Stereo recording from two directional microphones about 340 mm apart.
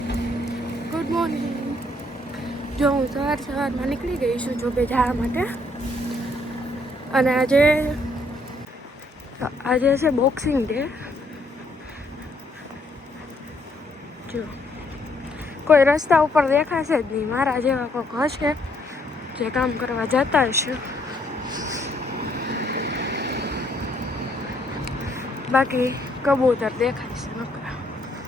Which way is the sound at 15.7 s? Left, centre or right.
Centre.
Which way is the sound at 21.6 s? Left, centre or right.
Right.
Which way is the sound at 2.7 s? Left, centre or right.
Centre.